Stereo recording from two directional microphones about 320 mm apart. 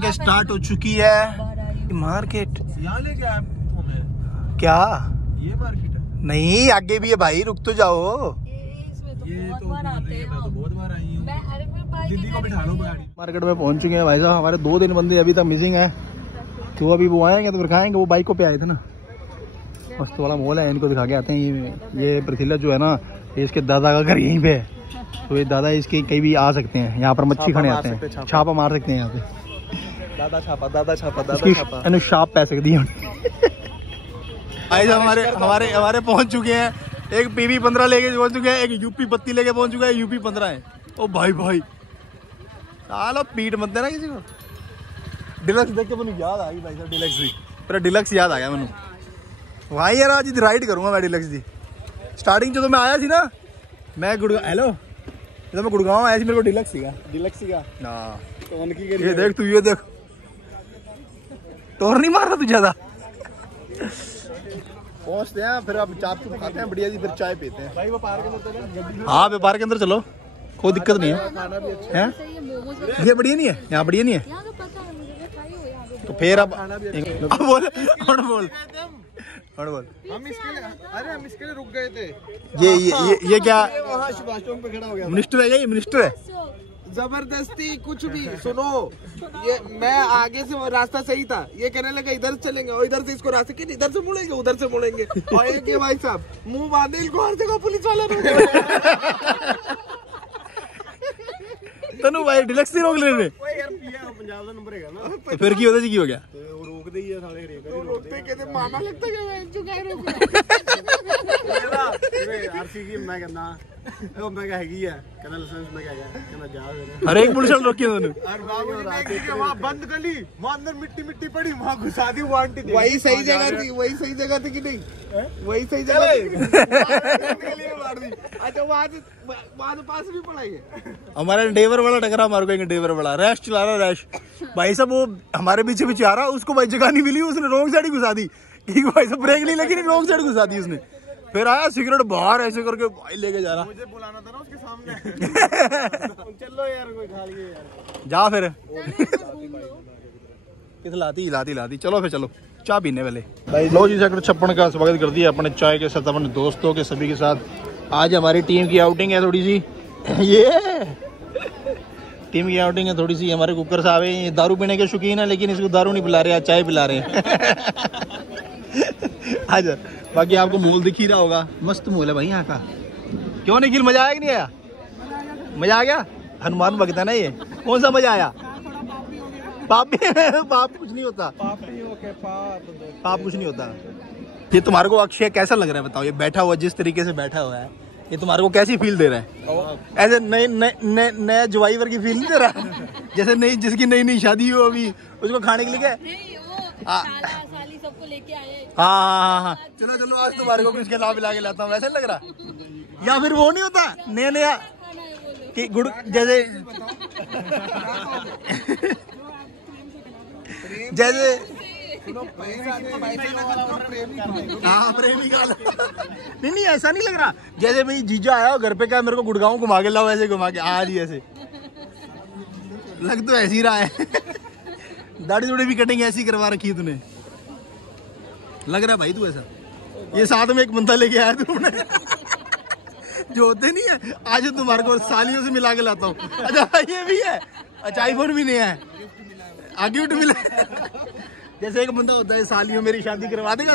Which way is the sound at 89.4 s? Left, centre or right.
Centre.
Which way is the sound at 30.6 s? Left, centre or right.
Centre.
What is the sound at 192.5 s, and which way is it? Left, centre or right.
Speech, right.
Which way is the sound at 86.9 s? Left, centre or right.
Centre.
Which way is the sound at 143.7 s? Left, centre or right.
Centre.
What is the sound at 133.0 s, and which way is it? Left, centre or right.
A man's voice, centre.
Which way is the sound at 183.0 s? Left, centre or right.
Centre.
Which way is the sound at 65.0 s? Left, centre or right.
Centre.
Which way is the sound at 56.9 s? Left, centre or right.
Left.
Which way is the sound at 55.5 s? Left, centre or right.
Centre.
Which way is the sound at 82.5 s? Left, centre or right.
Centre.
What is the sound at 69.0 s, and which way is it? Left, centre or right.
Speech, centre.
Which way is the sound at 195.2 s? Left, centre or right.
Centre.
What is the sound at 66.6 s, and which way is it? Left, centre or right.
Speech, centre.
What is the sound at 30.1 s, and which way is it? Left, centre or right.
Speech, left.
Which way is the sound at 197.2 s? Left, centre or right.
Centre.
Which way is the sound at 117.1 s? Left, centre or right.
Centre.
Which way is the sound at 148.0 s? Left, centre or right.
Centre.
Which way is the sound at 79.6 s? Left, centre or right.
Centre.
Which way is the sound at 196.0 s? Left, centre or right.
Right.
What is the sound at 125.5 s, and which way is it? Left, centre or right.
Speech, centre.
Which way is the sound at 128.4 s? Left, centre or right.
Right.